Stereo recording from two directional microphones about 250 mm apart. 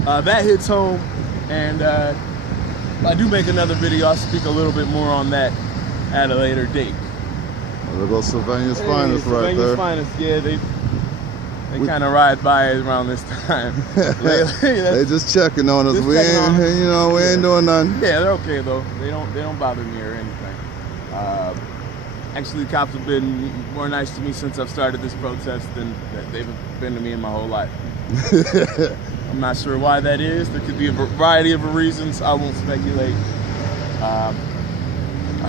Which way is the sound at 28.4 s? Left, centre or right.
Centre.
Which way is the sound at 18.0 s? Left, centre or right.
Centre.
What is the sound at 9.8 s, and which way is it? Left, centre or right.
Speech, centre.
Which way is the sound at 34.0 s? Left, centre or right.
Centre.